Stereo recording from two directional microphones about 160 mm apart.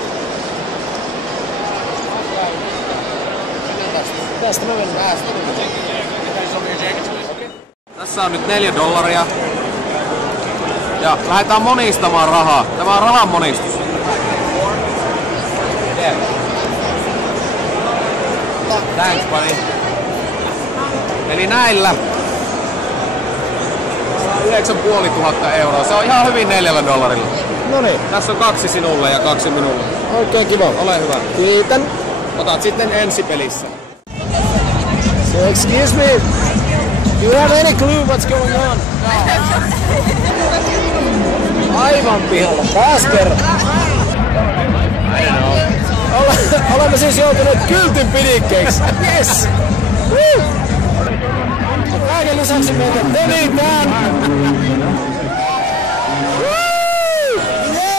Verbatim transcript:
Tästä mä menen. Tästä mä menen. Tässä on nyt neljä dollaria. Ja lähdetään monistamaan rahaa. Tämä on rahan monistus. Yeah. Thanks, buddy. Eli näillä yhdeksän ja puoli tuhatta euroa. Se on ihan hyvin neljällä dollarilla. No niin. Tässä on kaksi sinulle ja kaksi minulle. Oikein kiva. Ole hyvä. Kiitän. Otat sitten ensi pelissä. So excuse me. Do you have any clue what's going on? No. Aivan pihalla. Taas kerran. I don't know. Olemme siis joutuneet kyltin pidikkeiksi. Yes! Woo! Kaiken lisäksi meitä tenitään.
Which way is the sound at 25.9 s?
5° left (ahead or behind).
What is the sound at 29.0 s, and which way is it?
Speech, 25° left (ahead or behind).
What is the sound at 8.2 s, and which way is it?
Speech, 5° left (ahead or behind).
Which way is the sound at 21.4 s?
10° left (ahead or behind).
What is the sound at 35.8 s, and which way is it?
Speech, 20° left (ahead or behind).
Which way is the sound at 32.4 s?
50° left (ahead or behind).